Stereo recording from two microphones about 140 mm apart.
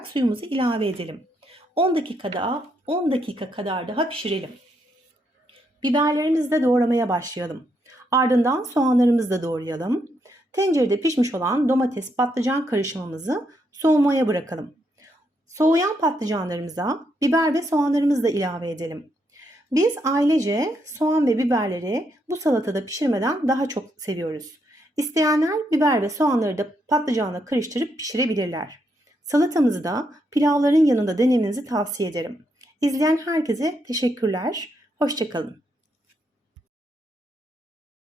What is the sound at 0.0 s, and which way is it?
A woman's voice, 40° right (ahead or behind).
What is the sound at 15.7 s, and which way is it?
Speech, 25° right (ahead or behind).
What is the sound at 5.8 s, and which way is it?
Speech, 30° right (ahead or behind).